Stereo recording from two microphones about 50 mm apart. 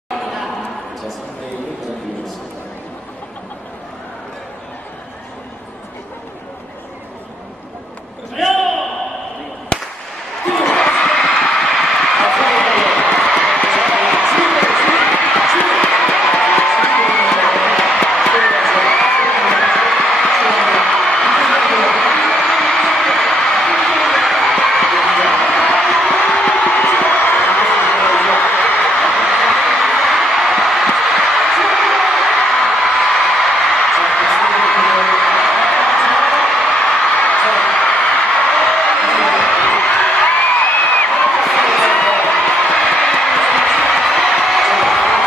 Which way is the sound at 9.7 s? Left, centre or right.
Left.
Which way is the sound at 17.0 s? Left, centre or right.
Centre.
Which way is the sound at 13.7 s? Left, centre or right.
Centre.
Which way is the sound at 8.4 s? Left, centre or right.
Centre.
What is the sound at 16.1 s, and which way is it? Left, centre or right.
Music, left.